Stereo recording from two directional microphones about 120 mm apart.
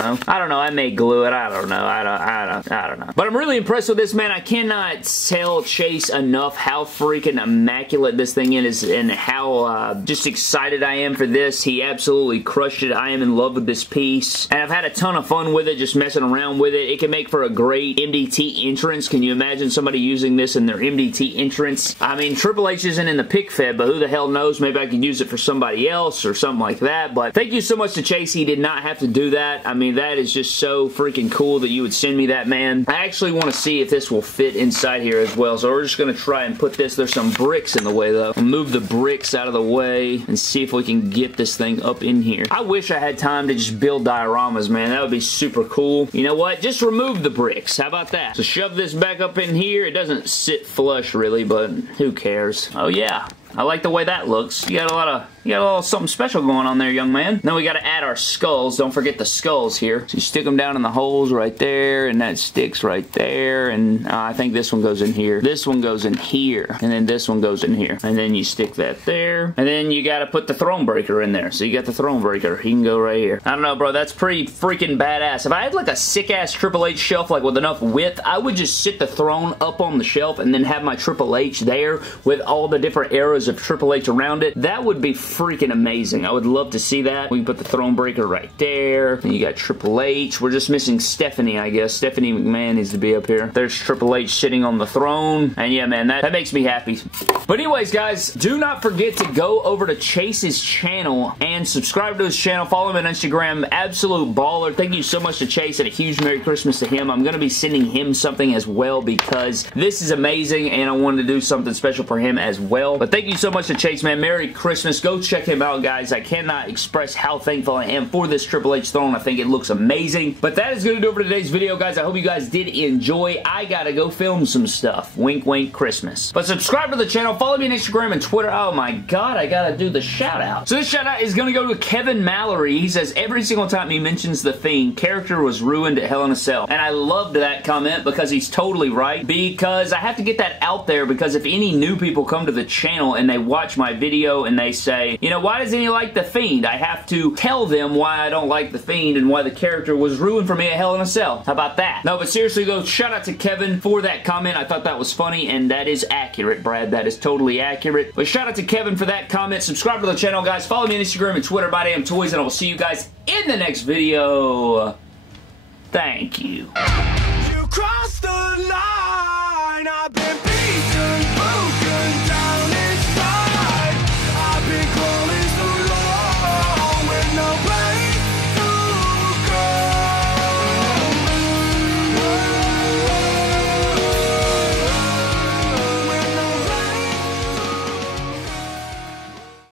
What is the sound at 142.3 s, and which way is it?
Speech, 25° left (ahead or behind).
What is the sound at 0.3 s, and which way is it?
Speech, 10° left (ahead or behind).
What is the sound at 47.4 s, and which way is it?
Speech, 45° left (ahead or behind).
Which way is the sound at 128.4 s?
25° left (ahead or behind).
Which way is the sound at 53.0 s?
Centre (ahead or behind).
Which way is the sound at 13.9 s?
20° left (ahead or behind).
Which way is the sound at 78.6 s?
30° left (ahead or behind).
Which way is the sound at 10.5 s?
15° left (ahead or behind).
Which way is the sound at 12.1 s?
35° left (ahead or behind).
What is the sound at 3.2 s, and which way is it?
Speech, centre (ahead or behind).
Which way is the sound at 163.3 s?
30° left (ahead or behind).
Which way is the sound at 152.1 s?
30° left (ahead or behind).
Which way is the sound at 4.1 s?
35° left (ahead or behind).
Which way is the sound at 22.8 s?
10° left (ahead or behind).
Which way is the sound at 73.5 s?
Centre (ahead or behind).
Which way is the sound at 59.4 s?
20° left (ahead or behind).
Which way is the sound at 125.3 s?
20° left (ahead or behind).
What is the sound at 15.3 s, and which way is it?
Speech, 35° left (ahead or behind).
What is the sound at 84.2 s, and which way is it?
Speech, 30° left (ahead or behind).